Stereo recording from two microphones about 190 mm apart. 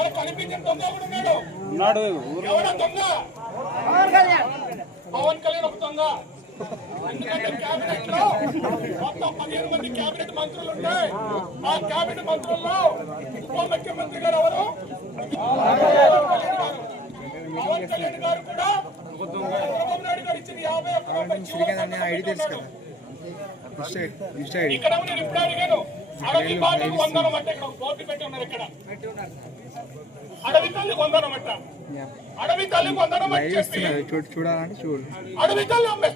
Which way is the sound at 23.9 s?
80° left.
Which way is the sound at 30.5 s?
15° right (ahead or behind).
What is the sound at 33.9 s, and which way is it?
A man's voice, 90° left.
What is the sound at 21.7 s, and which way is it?
Speech, 60° left (ahead or behind).